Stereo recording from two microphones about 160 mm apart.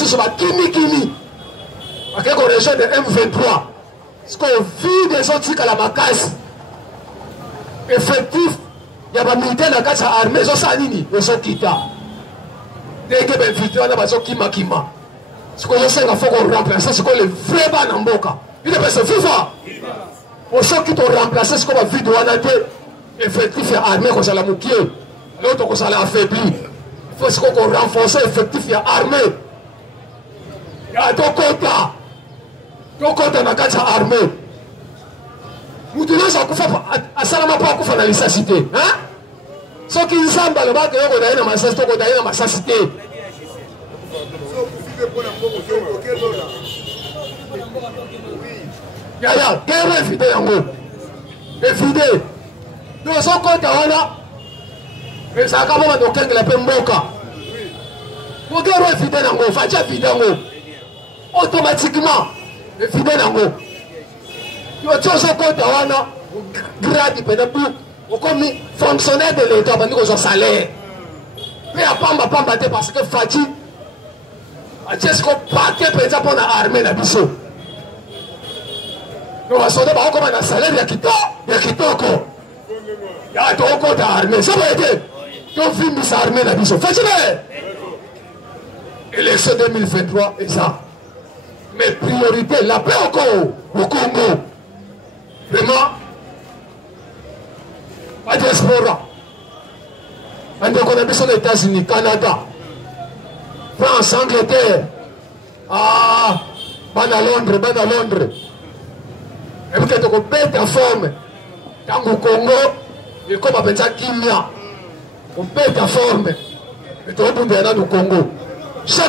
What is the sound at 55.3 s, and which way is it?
A man's voice, 30° left (ahead or behind).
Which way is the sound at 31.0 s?
30° left (ahead or behind).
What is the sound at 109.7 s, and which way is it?
A man's voice, 30° left (ahead or behind).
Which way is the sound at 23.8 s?
30° left (ahead or behind).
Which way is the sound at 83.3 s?
30° left (ahead or behind).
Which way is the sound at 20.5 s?
30° left (ahead or behind).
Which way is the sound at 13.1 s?
30° left (ahead or behind).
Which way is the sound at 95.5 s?
30° left (ahead or behind).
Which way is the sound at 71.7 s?
30° left (ahead or behind).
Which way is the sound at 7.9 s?
30° left (ahead or behind).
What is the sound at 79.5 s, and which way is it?
Speech, 30° left (ahead or behind).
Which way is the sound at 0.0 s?
30° left (ahead or behind).